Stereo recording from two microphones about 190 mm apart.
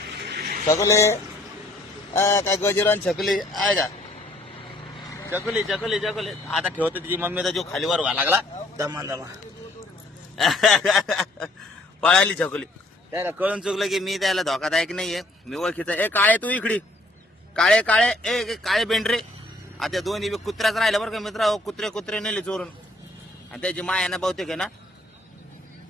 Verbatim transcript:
चकुले काय गजिरान चकुली आहे का? चकुली चकुली चकुली आता ठेवते तिची मम्मी तर जो खालीवर व्हायला लागला दमा दमा पळाली चकुली. त्याला कळून चुकलं की मी त्याला धोकादायक नाहीये, मी ओळखीचा. ए काळे तू इकडी, काळे काळे ए काळे बेंडरे. आता दोन्ही बी कुत्र्याच राहिलं बरं का मित्र, कुत्रे कुत्रे नेले चोरून. आणि त्याची मायाना बहुतेक आहे ना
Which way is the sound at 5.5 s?
Centre (ahead or behind).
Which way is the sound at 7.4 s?
Centre (ahead or behind).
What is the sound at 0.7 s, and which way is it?
Speech, 15° left (ahead or behind).